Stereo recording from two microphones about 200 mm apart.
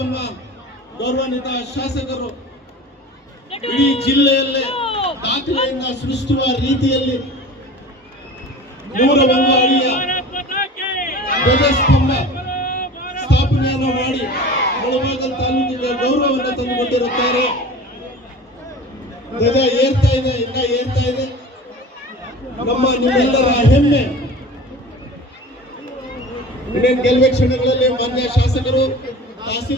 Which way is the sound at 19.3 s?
55° left (ahead or behind).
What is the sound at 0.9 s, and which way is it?
A man's voice, 60° left (ahead or behind).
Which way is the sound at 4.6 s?
30° left (ahead or behind).